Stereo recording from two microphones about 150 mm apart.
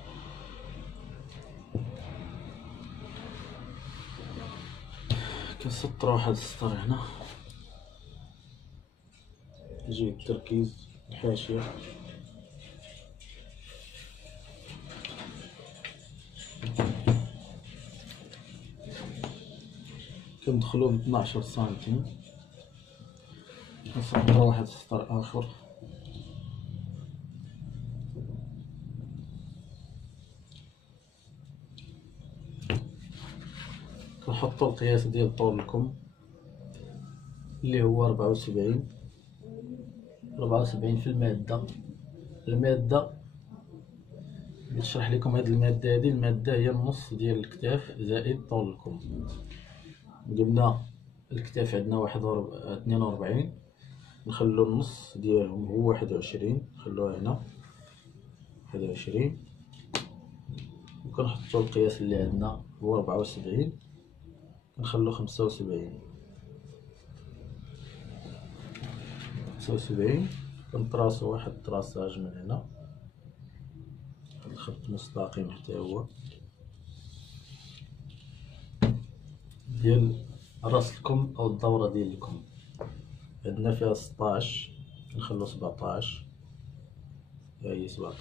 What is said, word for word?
كنسطر واحد السطر هنا، يجي التركيز الحاشية، كندخلو ب اثناعش سنتيم، كنسطر واحد السطر آخر، كنحطو القياس ديال طول الكم اللي هو ربعة وسبعين ربعة وسبعين في المادة. المادة نشرح لكم هاد المادة هادي، المادة هي النص ديال الكتاف زائد طول الكم. قلنا الكتاف عندنا واحد اثنين وربعين، نخلو النص ديالهم هو واحد وعشرين، نخلوها هنا واحد وعشرين، وكنحطو القياس اللي عندنا هو ربعة وسبعين، نخلو خمسة وسبعين خمسة وسبعين، كنطراسو واحد الطراساج من هنا، الخط مستقيم حتى هو ديال راس الكم او الدورة ديال الكم. عندنا فيها ستاش، نخلو سبعطاش، ها هي سبعطاش.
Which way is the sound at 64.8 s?
15° left (ahead or behind).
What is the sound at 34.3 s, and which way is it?
Speech, 25° left (ahead or behind).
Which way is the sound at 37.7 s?
20° left (ahead or behind).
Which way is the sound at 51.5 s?
25° left (ahead or behind).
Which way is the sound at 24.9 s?
40° left (ahead or behind).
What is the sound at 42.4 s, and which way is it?
Speech, 15° left (ahead or behind).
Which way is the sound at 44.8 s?
10° left (ahead or behind).